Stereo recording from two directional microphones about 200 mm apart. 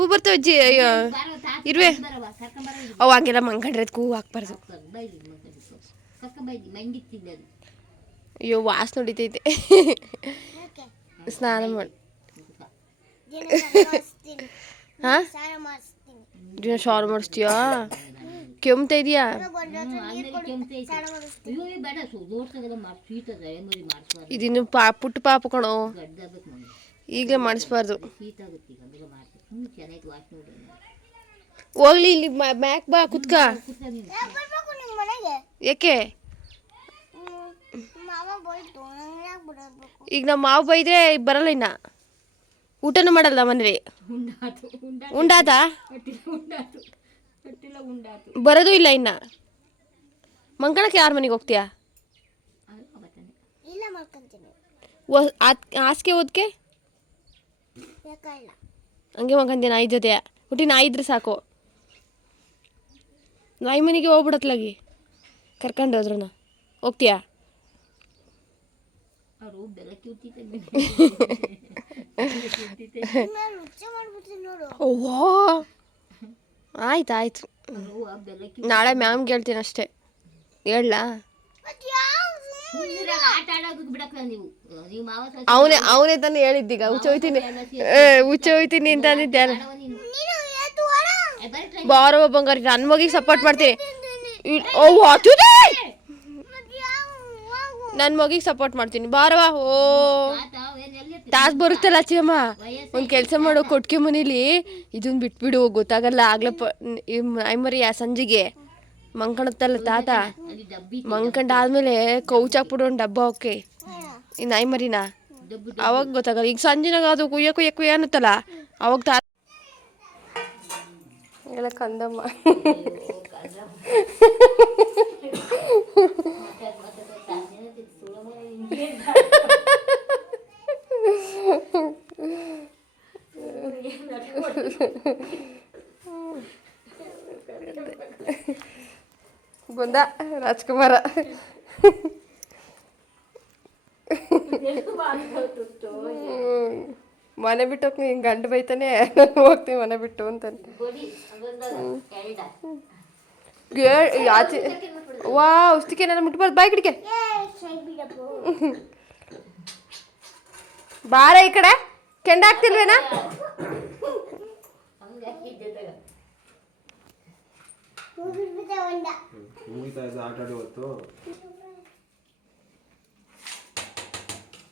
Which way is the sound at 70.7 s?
30° left (ahead or behind).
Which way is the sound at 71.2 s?
20° left (ahead or behind).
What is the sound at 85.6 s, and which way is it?
Speech, 5° right (ahead or behind).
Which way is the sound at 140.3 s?
20° left (ahead or behind).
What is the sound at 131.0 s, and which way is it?
Babbling, 25° left (ahead or behind).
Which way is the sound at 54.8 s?
30° left (ahead or behind).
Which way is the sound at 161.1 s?
35° left (ahead or behind).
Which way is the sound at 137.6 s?
45° left (ahead or behind).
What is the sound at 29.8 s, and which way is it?
Speech, 50° right (ahead or behind).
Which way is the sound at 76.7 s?
20° left (ahead or behind).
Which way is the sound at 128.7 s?
35° left (ahead or behind).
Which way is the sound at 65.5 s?
30° left (ahead or behind).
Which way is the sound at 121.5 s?
10° left (ahead or behind).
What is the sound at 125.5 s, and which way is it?
A woman's voice, 25° left (ahead or behind).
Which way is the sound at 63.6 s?
35° left (ahead or behind).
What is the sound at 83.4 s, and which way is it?
A woman's voice, 45° right (ahead or behind).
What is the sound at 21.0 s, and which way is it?
A woman's voice, 15° left (ahead or behind).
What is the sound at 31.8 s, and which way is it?
Speech, 15° right (ahead or behind).